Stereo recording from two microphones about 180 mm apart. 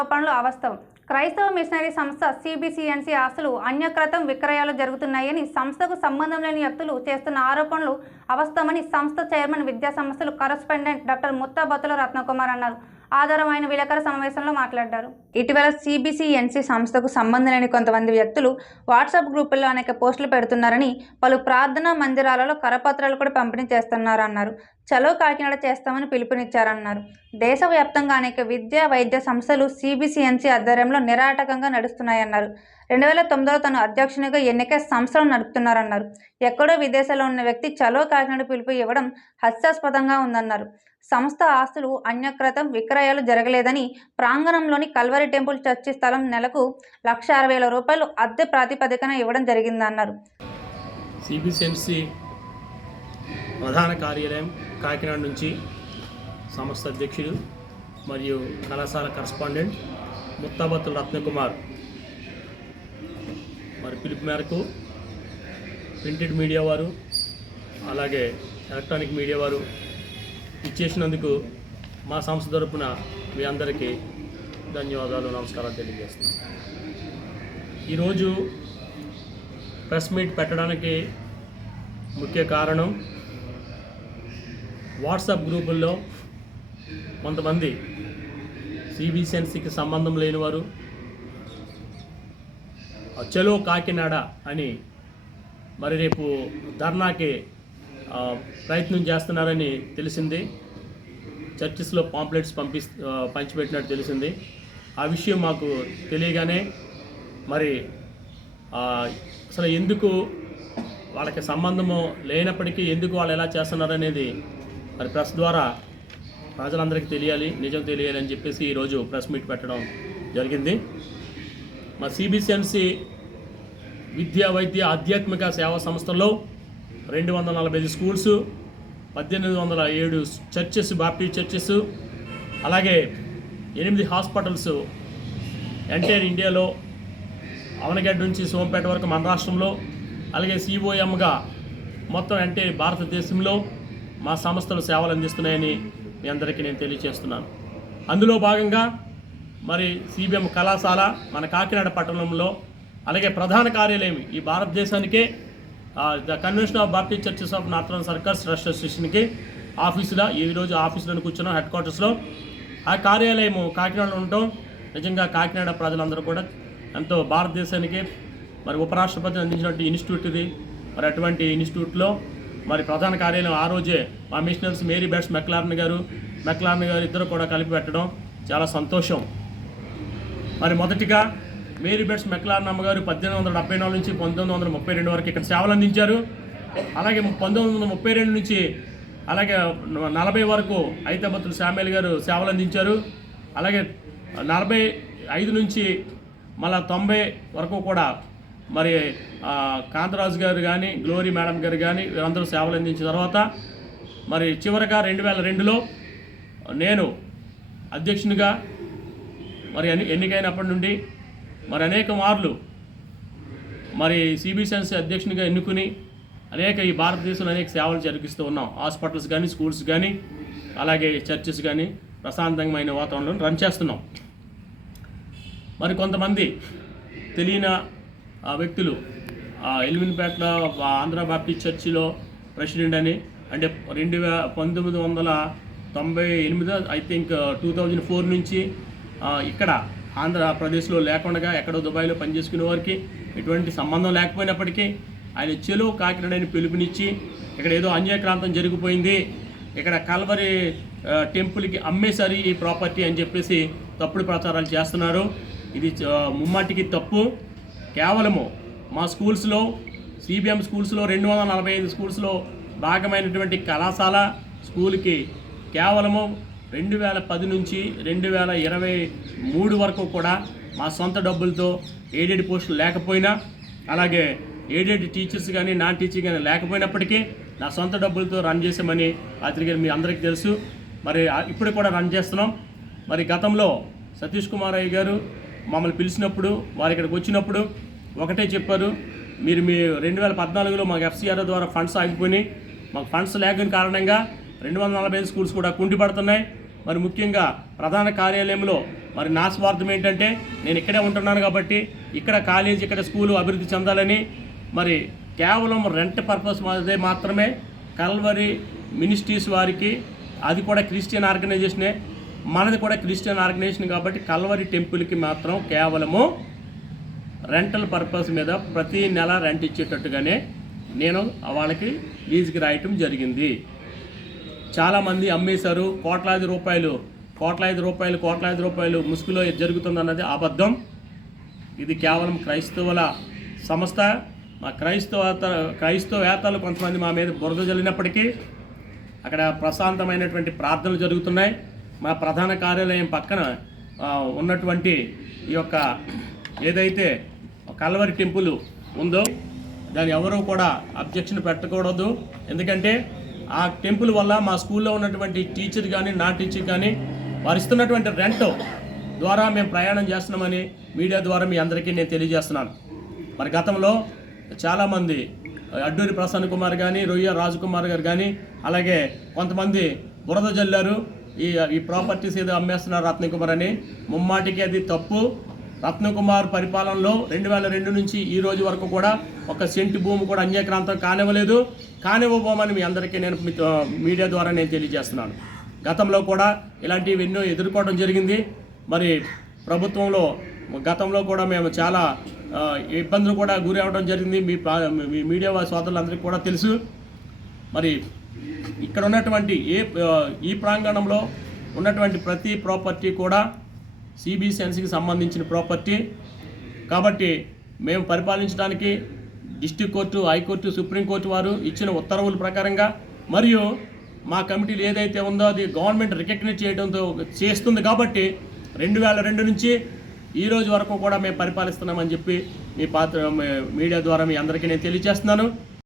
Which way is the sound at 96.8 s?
25° left (ahead or behind).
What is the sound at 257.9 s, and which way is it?
A man's voice, 15° left (ahead or behind).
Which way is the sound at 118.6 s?
25° left (ahead or behind).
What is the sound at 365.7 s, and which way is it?
A man's voice, 5° left (ahead or behind).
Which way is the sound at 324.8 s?
15° left (ahead or behind).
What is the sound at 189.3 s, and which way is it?
A man's voice, 15° left (ahead or behind).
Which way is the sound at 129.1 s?
30° left (ahead or behind).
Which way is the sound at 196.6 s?
15° left (ahead or behind).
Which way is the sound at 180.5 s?
15° left (ahead or behind).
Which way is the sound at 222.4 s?
15° left (ahead or behind).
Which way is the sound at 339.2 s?
15° left (ahead or behind).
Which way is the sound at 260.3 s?
15° left (ahead or behind).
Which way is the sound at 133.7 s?
30° left (ahead or behind).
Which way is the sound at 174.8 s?
25° left (ahead or behind).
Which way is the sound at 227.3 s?
15° left (ahead or behind).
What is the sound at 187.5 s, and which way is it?
A man's voice, 15° left (ahead or behind).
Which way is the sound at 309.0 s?
15° left (ahead or behind).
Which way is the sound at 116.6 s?
15° left (ahead or behind).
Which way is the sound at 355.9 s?
Centre (ahead or behind).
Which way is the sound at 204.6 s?
10° left (ahead or behind).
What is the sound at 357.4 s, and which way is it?
Speech, 30° left (ahead or behind).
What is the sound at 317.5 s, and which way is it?
A man's voice, 10° left (ahead or behind).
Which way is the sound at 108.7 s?
30° left (ahead or behind).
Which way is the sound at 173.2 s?
10° left (ahead or behind).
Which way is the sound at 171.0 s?
15° left (ahead or behind).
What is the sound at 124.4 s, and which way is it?
A man's voice, 30° left (ahead or behind).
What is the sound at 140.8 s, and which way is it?
A man's voice, 20° left (ahead or behind).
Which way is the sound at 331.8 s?
15° left (ahead or behind).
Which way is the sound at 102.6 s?
25° left (ahead or behind).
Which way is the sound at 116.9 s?
30° left (ahead or behind).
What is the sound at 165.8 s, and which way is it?
A man's voice, 10° left (ahead or behind).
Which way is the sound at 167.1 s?
25° left (ahead or behind).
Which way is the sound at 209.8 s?
15° left (ahead or behind).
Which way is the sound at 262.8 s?
15° left (ahead or behind).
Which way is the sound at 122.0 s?
35° left (ahead or behind).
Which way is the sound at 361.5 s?
10° left (ahead or behind).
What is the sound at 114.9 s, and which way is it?
Speech, 30° left (ahead or behind).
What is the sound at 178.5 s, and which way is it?
A man's voice, 10° left (ahead or behind).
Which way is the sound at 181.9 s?
10° left (ahead or behind).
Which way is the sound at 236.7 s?
15° left (ahead or behind).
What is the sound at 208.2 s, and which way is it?
A man's voice, 10° left (ahead or behind).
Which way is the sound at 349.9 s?
Centre (ahead or behind).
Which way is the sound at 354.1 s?
Centre (ahead or behind).